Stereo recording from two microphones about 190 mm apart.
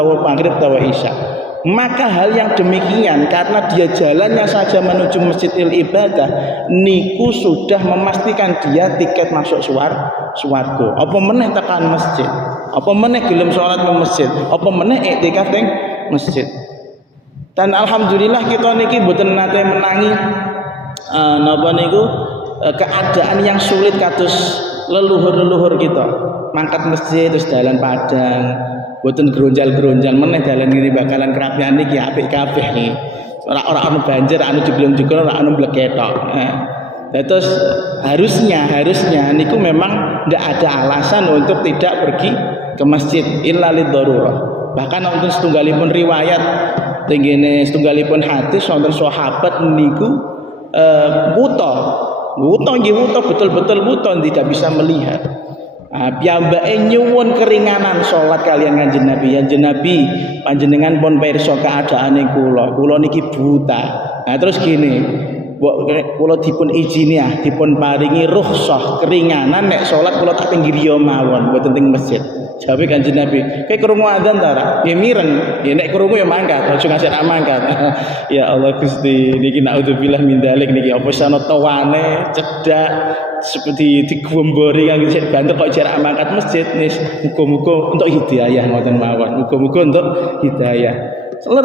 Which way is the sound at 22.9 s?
35° right (ahead or behind).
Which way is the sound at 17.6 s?
35° right (ahead or behind).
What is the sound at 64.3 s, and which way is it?
A man's voice, 35° right (ahead or behind).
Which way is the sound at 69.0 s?
35° right (ahead or behind).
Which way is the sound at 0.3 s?
35° right (ahead or behind).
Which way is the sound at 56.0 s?
35° right (ahead or behind).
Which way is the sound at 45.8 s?
30° right (ahead or behind).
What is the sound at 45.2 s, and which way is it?
A man's voice, 35° right (ahead or behind).